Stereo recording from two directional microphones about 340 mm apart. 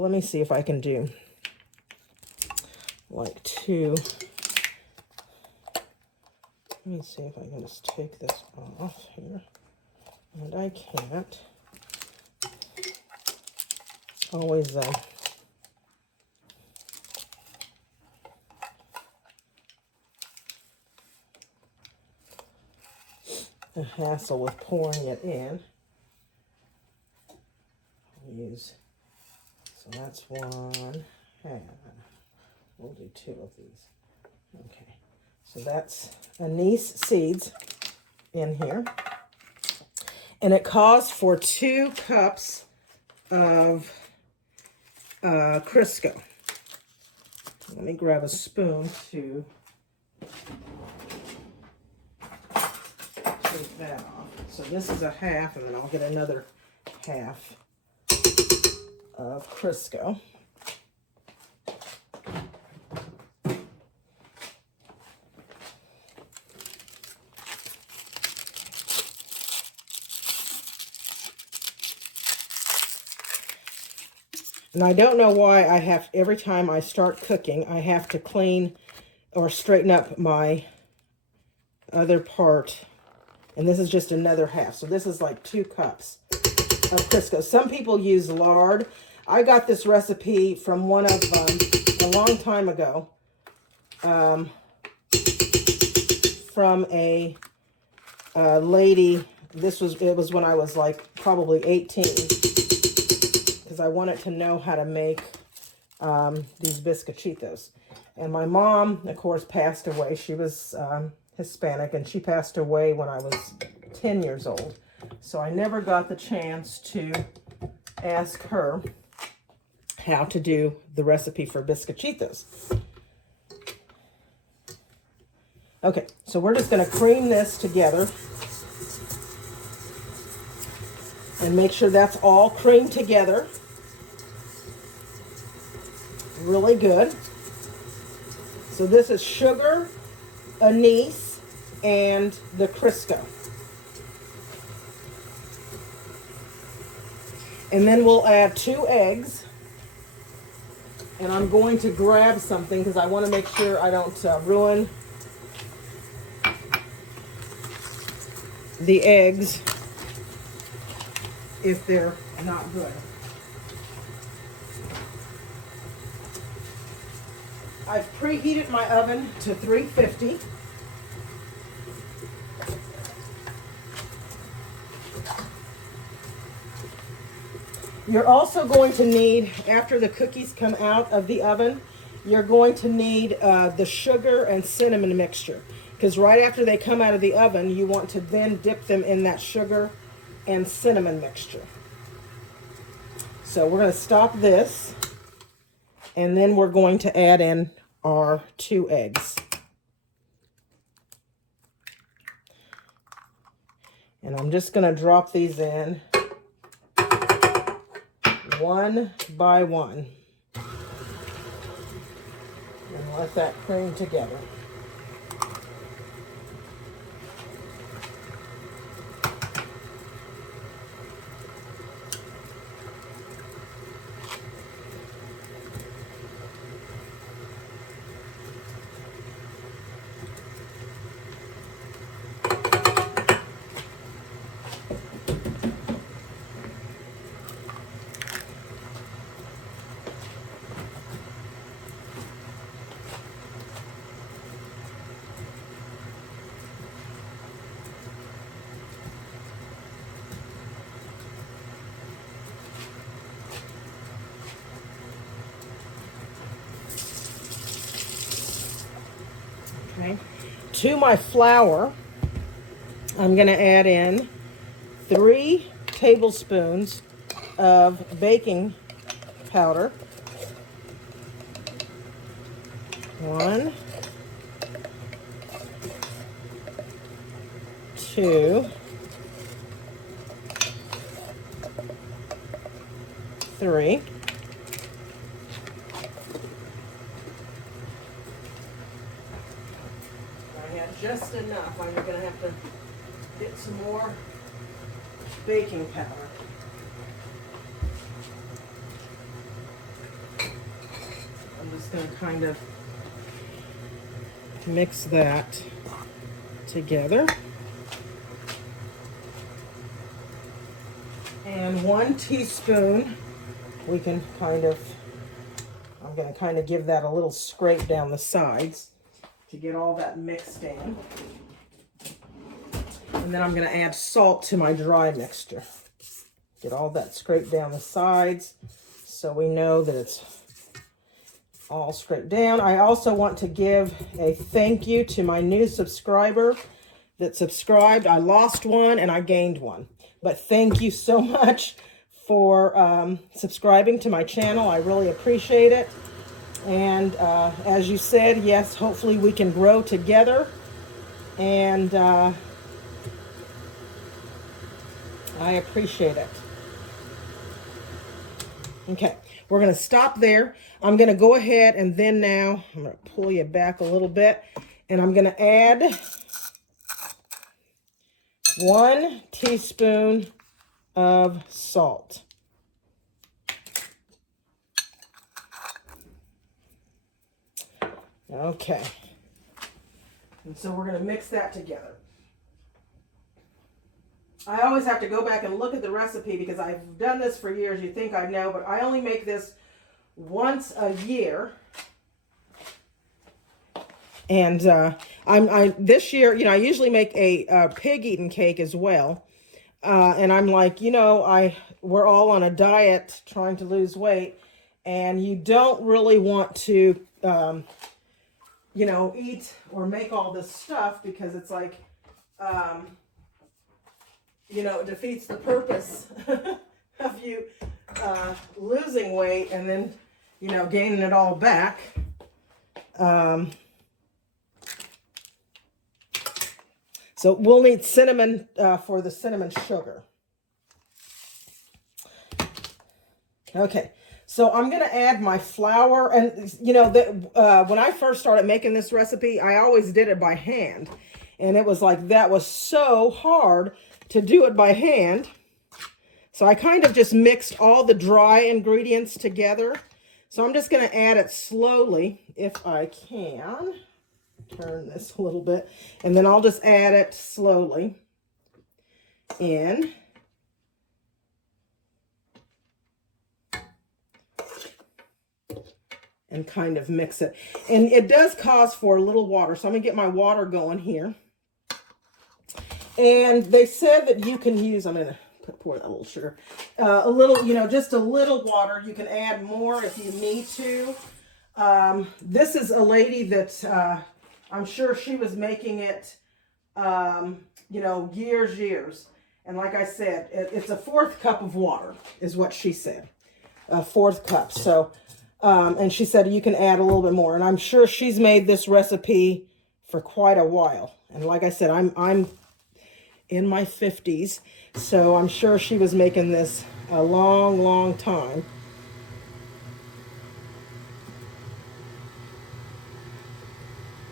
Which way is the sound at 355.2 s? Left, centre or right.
Centre.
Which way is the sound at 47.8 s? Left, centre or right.
Left.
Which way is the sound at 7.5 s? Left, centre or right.
Left.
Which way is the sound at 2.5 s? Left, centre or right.
Centre.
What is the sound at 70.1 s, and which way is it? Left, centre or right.
Tearing, centre.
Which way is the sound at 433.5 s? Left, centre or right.
Left.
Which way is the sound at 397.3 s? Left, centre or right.
Left.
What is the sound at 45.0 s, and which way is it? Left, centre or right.
Speech, left.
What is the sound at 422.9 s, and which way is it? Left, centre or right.
Speech, left.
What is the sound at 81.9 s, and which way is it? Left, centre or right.
Speech, left.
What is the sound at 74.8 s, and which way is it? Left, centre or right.
Speech, left.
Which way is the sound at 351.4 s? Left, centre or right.
Left.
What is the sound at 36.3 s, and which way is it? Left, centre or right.
Speech, centre.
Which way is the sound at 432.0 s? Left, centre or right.
Centre.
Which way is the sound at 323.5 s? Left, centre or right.
Left.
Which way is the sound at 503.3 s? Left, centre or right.
Left.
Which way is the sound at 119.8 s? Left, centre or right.
Left.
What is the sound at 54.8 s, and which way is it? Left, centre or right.
Speech, left.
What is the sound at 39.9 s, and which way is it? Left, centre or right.
Speech, centre.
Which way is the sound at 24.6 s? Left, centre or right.
Centre.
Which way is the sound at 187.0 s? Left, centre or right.
Left.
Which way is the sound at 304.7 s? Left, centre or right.
Left.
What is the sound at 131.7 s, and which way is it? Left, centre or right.
Speech, centre.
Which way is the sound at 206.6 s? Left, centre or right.
Centre.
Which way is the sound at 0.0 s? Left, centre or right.
Centre.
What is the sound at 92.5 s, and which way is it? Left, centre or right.
Speech, centre.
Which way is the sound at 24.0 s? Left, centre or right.
Centre.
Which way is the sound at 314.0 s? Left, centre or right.
Centre.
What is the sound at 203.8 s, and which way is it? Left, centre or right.
Speech, centre.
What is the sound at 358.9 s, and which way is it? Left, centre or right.
Speech, left.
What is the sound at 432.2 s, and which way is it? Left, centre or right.
Computer keyboard, centre.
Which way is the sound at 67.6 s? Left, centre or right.
Centre.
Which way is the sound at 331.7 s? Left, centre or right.
Centre.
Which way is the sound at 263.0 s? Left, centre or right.
Centre.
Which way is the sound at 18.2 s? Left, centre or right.
Centre.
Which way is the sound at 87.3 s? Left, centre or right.
Left.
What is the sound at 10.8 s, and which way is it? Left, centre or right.
Speech, centre.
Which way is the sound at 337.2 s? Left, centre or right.
Left.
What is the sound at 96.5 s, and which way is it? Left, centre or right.
Speech, centre.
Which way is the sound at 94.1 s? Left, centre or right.
Left.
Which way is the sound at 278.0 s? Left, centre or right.
Centre.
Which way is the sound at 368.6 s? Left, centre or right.
Centre.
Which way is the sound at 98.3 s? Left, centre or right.
Left.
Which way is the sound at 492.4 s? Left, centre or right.
Left.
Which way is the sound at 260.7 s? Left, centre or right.
Centre.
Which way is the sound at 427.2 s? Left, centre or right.
Centre.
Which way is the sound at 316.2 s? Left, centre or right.
Centre.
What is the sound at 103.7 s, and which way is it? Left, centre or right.
Speech, centre.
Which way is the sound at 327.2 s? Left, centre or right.
Centre.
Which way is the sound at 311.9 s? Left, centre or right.
Left.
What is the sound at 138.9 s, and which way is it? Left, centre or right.
Speech, left.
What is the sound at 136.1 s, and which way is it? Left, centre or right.
Bird, left.